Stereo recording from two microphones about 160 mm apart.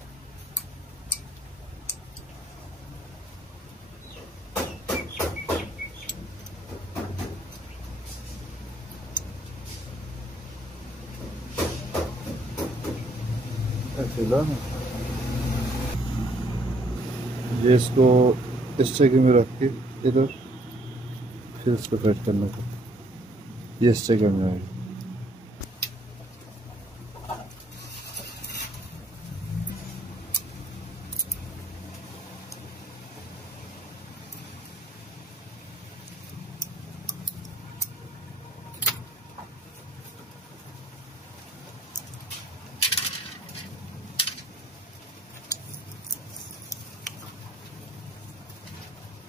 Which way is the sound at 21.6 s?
35° right (ahead or behind).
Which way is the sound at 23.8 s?
25° right (ahead or behind).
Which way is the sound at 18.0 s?
50° right (ahead or behind).